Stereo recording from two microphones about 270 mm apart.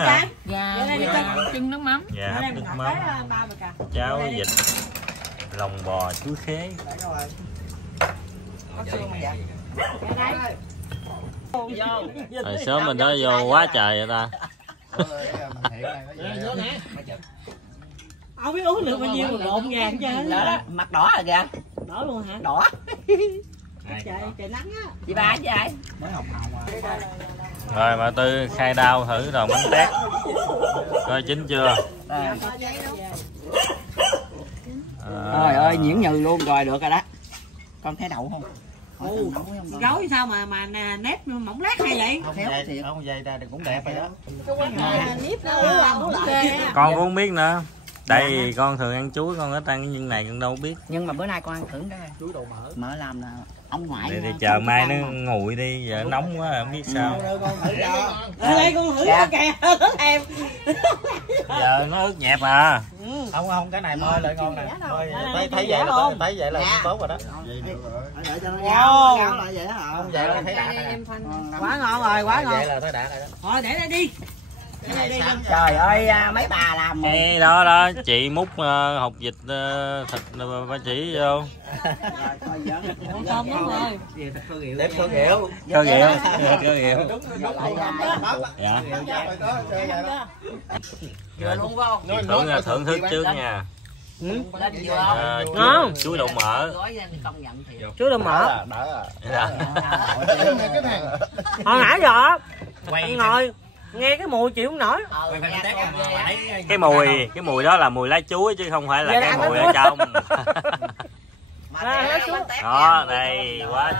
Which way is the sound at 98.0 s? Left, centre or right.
Centre.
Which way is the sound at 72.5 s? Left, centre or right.
Right.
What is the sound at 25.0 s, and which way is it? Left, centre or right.
Speech, left.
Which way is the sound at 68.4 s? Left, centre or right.
Right.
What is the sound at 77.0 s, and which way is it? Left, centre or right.
Speech, centre.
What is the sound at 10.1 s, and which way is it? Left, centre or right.
Speech, right.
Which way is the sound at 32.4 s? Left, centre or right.
Right.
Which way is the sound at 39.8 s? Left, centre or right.
Right.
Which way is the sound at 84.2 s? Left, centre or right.
Right.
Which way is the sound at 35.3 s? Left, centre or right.
Centre.